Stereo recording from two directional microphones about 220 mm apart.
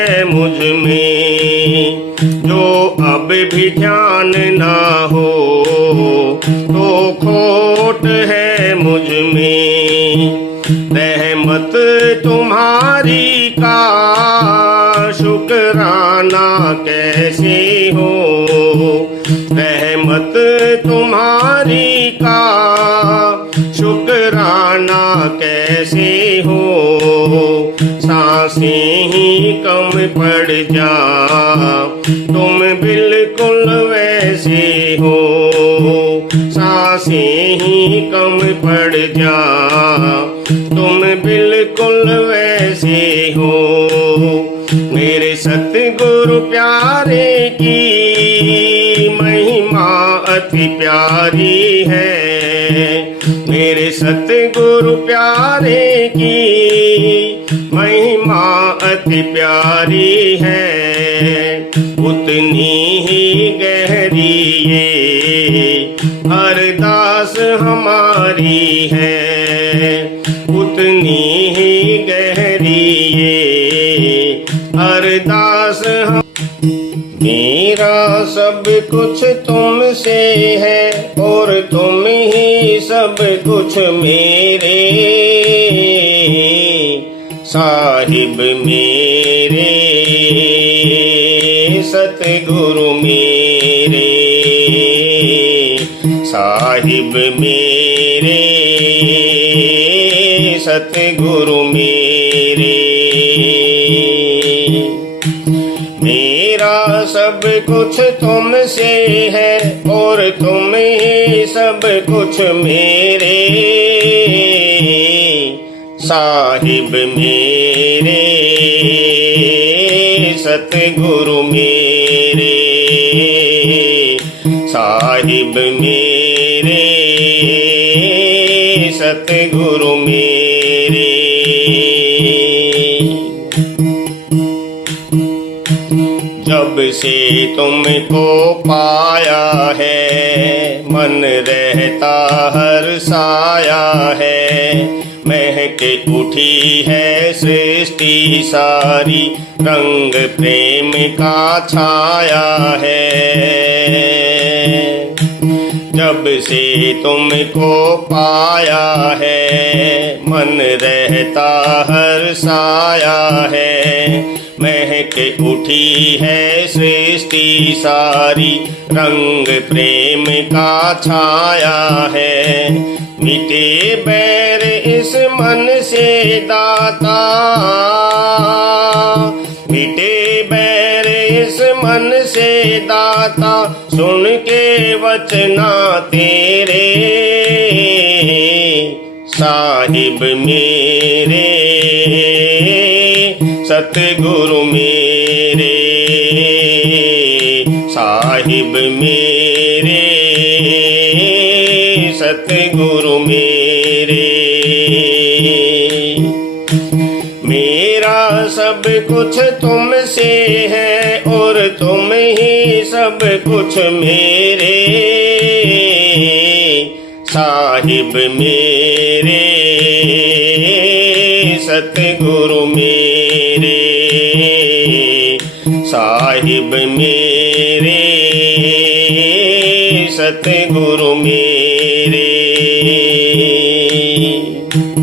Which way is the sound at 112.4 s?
20° right (ahead or behind).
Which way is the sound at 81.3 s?
15° right (ahead or behind).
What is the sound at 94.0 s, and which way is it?
Mantra, 20° right (ahead or behind).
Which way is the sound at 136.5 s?
25° right (ahead or behind).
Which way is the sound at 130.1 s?
25° right (ahead or behind).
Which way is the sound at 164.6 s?
25° right (ahead or behind).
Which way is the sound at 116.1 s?
20° right (ahead or behind).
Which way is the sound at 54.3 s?
15° right (ahead or behind).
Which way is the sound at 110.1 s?
20° right (ahead or behind).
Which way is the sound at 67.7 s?
20° right (ahead or behind).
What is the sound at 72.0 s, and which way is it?
Music, 20° right (ahead or behind).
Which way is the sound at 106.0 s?
25° right (ahead or behind).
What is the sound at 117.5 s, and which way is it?
Mantra, 25° right (ahead or behind).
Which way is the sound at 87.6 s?
20° right (ahead or behind).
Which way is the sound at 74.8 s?
15° right (ahead or behind).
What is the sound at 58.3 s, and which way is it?
Music, 15° right (ahead or behind).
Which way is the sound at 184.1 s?
25° right (ahead or behind).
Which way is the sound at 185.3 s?
25° right (ahead or behind).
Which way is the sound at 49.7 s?
15° right (ahead or behind).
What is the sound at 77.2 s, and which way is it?
Mantra, 20° right (ahead or behind).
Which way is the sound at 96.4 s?
20° right (ahead or behind).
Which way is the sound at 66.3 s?
20° right (ahead or behind).